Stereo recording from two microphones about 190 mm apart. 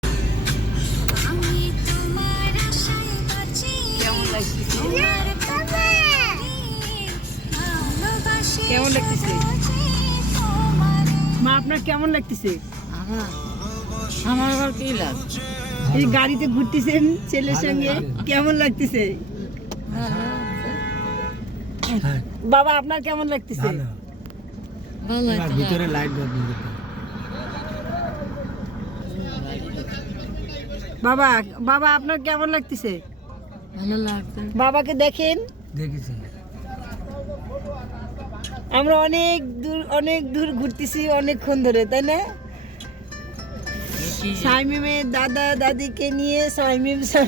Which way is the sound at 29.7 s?
65° left (ahead or behind).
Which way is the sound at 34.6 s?
25° right (ahead or behind).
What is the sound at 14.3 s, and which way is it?
Speech, 15° left (ahead or behind).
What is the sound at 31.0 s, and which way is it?
Speech, 15° right (ahead or behind).